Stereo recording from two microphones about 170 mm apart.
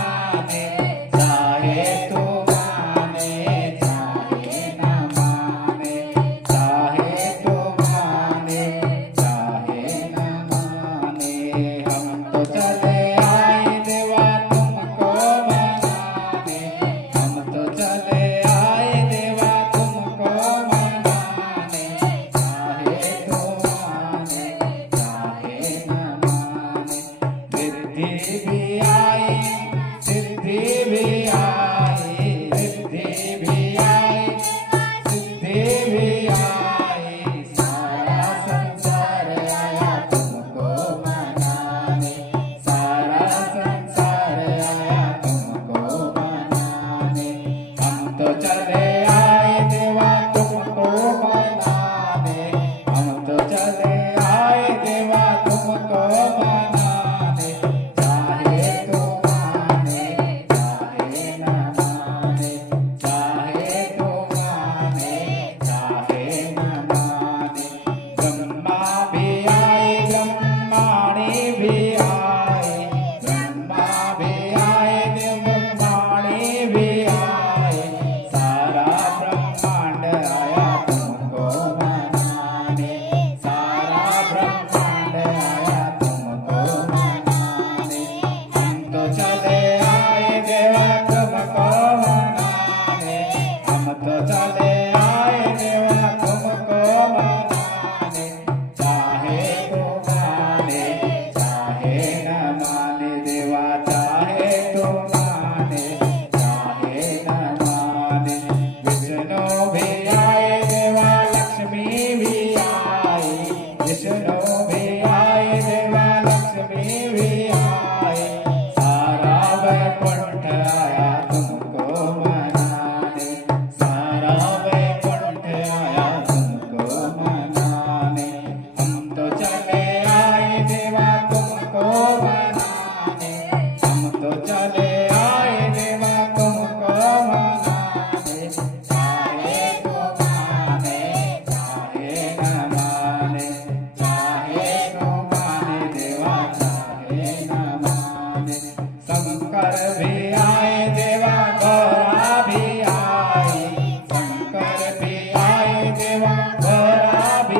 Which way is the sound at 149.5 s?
50° right (ahead or behind).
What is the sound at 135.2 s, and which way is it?
Music, 50° right (ahead or behind).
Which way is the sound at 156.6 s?
50° right (ahead or behind).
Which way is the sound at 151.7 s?
50° right (ahead or behind).